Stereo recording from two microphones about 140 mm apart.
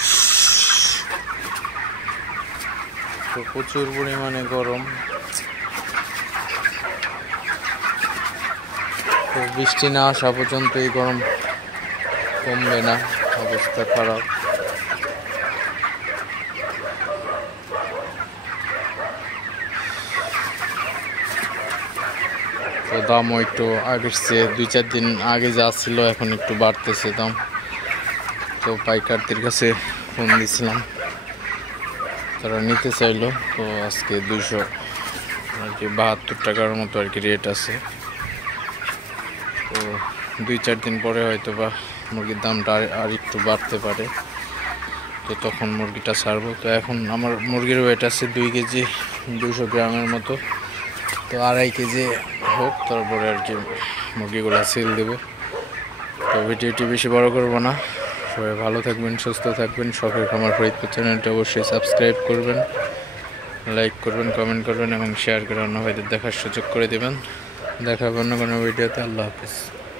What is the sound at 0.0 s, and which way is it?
Owl, 20° left (ahead or behind).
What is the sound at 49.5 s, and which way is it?
Speech, 15° right (ahead or behind).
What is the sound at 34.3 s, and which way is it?
Speech, 20° left (ahead or behind).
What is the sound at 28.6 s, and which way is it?
Speech, 30° left (ahead or behind).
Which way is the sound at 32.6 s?
40° left (ahead or behind).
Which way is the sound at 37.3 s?
25° left (ahead or behind).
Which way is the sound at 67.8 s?
30° left (ahead or behind).